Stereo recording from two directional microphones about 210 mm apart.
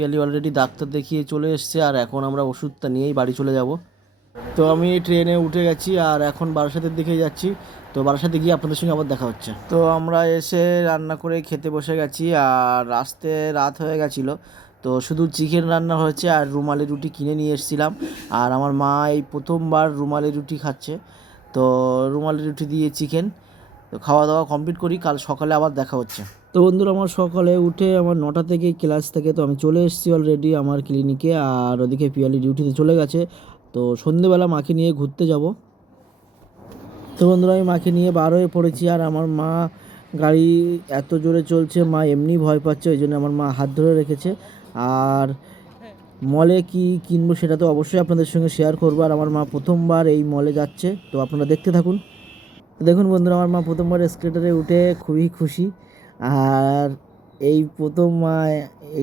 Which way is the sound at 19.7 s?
20° right (ahead or behind).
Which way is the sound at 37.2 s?
20° right (ahead or behind).